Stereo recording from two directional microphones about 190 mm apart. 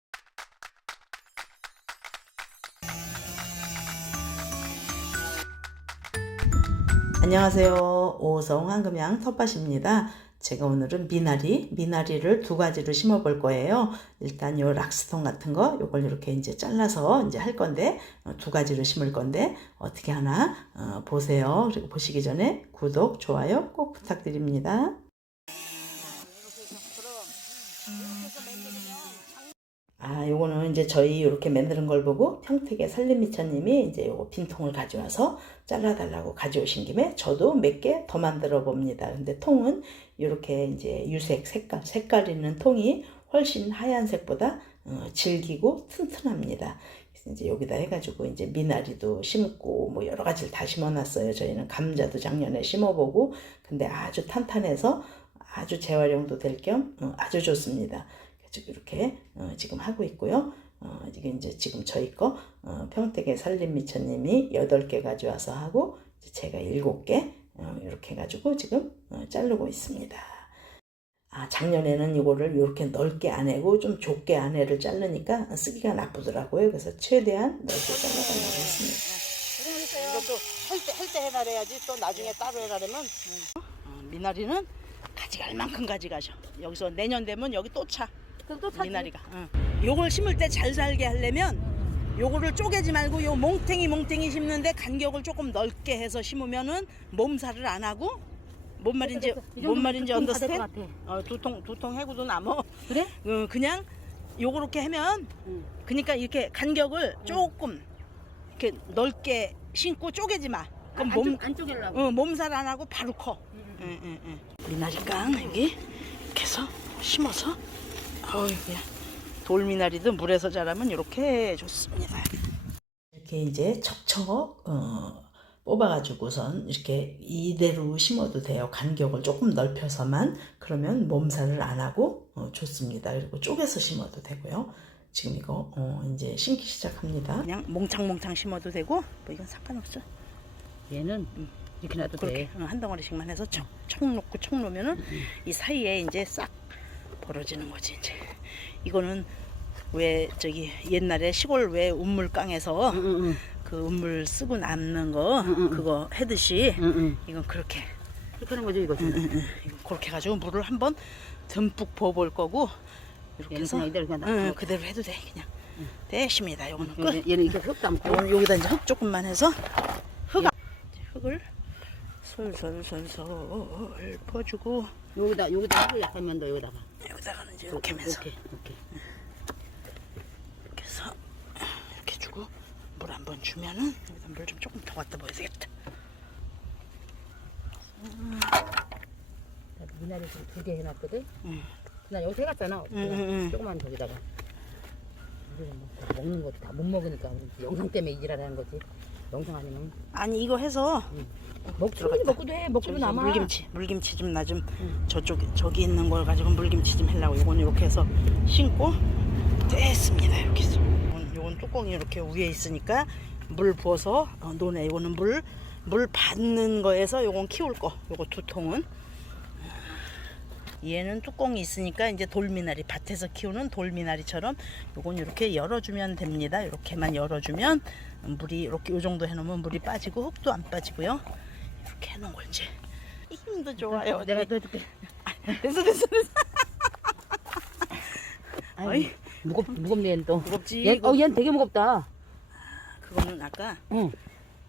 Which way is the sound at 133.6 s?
15° right (ahead or behind).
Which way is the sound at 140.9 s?
5° left (ahead or behind).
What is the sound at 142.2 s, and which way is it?
Speech, 5° right (ahead or behind).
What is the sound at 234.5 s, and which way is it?
Speech, 20° left (ahead or behind).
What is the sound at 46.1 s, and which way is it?
Speech, 10° right (ahead or behind).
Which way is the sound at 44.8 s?
10° right (ahead or behind).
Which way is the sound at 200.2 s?
10° right (ahead or behind).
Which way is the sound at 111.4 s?
75° right (ahead or behind).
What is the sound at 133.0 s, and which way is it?
Speech, 20° right (ahead or behind).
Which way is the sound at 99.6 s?
10° left (ahead or behind).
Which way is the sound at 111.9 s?
5° right (ahead or behind).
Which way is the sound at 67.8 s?
10° right (ahead or behind).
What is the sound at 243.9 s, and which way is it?
Speech, 40° right (ahead or behind).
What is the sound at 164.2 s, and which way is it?
Speech, centre (ahead or behind).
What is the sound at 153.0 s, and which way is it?
Speech, 15° left (ahead or behind).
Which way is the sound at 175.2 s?
50° left (ahead or behind).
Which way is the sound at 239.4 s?
15° right (ahead or behind).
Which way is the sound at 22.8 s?
15° right (ahead or behind).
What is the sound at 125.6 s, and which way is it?
Speech, 30° right (ahead or behind).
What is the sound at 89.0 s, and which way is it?
Speech, centre (ahead or behind).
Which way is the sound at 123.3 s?
15° right (ahead or behind).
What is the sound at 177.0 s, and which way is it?
Speech, 10° right (ahead or behind).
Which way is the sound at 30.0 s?
10° right (ahead or behind).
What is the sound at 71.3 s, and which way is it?
Speech, 10° right (ahead or behind).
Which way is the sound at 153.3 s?
5° right (ahead or behind).